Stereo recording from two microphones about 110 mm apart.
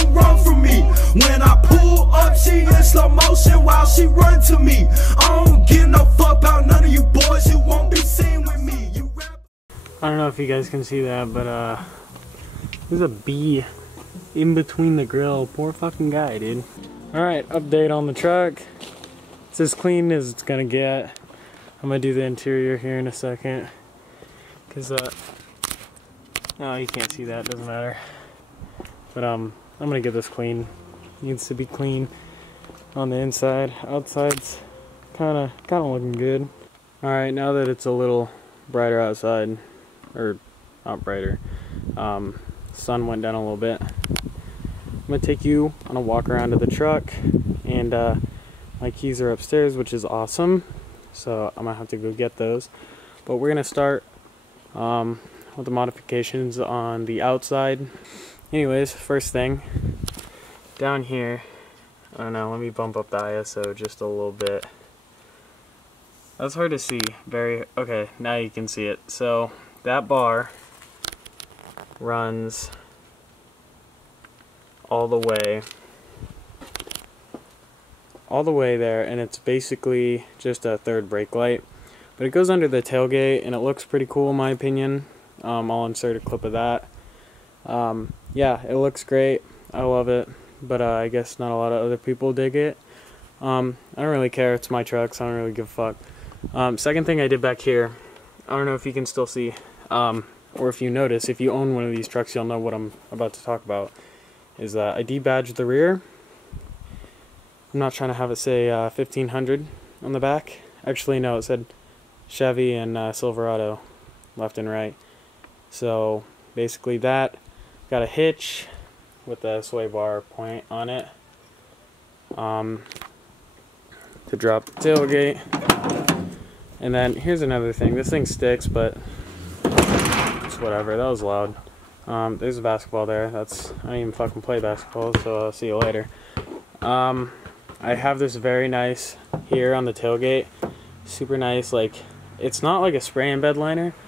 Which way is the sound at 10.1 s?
15° left (ahead or behind).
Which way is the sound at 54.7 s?
15° right (ahead or behind).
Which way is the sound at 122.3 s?
Centre (ahead or behind).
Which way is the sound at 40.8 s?
15° left (ahead or behind).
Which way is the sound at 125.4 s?
20° right (ahead or behind).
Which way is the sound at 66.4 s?
Centre (ahead or behind).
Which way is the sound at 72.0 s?
15° left (ahead or behind).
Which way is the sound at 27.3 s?
10° left (ahead or behind).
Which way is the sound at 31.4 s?
30° left (ahead or behind).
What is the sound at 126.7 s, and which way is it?
Speech, centre (ahead or behind).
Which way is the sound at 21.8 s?
5° right (ahead or behind).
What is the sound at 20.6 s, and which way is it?
Speech, 30° left (ahead or behind).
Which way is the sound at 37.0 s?
15° left (ahead or behind).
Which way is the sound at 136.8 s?
Centre (ahead or behind).